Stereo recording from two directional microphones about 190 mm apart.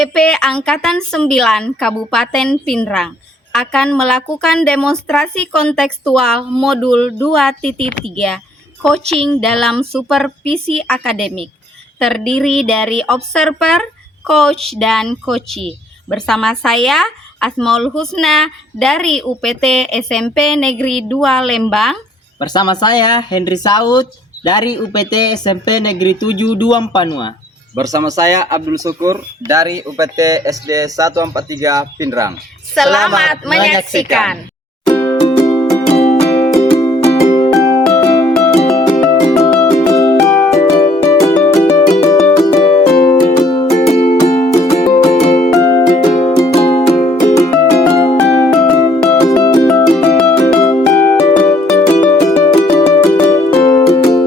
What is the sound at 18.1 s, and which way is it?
A woman's voice, centre (ahead or behind).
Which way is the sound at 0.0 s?
5° left (ahead or behind).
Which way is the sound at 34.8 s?
10° left (ahead or behind).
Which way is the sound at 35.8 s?
35° left (ahead or behind).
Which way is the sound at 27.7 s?
20° right (ahead or behind).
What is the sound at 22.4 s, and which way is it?
Speech, 20° left (ahead or behind).